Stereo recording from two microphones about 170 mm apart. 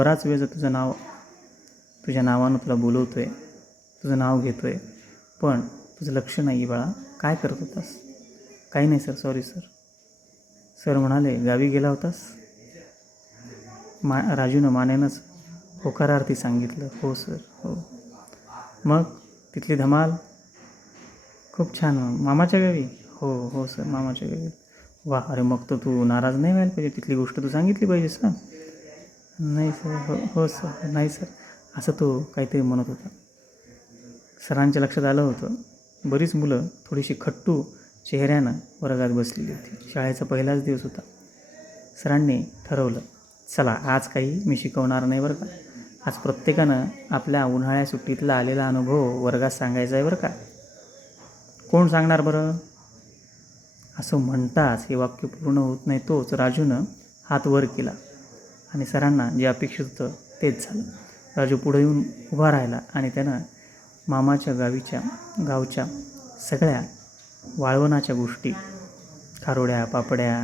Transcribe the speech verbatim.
बराच वेळ तुझं नाव तुझ्या नावानं तुला बोलवतो आहे, तुझं नाव घेतो आहे, पण तुझं लक्ष नाही आहे बाळा, काय करत होतास? काही नाही सर, सॉरी सर. सर म्हणाले, गावी गेला होतास? मा राजूनं मानेनंच होकारार्थी सांगितलं, हो सर, हो. मग तिथली धमाल? खूप छान. मामाच्या गावी? हो हो सर, मामाच्या गावी. वा, अरे मग तर तू नाराज नाही व्हायला पाहिजे, तिथली गोष्ट तू सांगितली पाहिजेस ना. नाही सर, हो हो सर, नाही सर, असं तो काहीतरी म्हणत होता. सरांच्या लक्षात आलं होतं, बरीच मुलं थोडीशी खट्टू चेहऱ्यानं वर्गात बसलेली होती. शाळेचा पहिलाच दिवस होता. सरांनी ठरवलं, चला आज काही मी शिकवणार नाही बरं का, आज प्रत्येकानं आपल्या उन्हाळ्या सुट्टीतला आलेला अनुभव वर्गात सांगायचा आहे बरं का. कोण सांगणार बरं? असं म्हणताच हे वाक्य पूर्ण होत नाही तोच राजूनं हात वर केला आणि सरांना जे अपेक्षित होतं तेच झालं. राजू पुढे येऊन उभा राहिला आणि त्यानं मामाच्या गावीच्या गावच्या सगळ्या वाळवणाच्या गोष्टी, खारोड्या, पापड्या,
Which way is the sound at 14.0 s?
20° left (ahead or behind).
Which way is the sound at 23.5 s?
15° left (ahead or behind).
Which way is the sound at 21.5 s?
15° left (ahead or behind).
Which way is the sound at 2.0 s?
15° left (ahead or behind).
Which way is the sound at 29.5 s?
20° left (ahead or behind).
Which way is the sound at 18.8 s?
15° left (ahead or behind).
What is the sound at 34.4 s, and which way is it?
Speech, 15° left (ahead or behind).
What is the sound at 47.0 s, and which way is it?
Speech, 20° left (ahead or behind).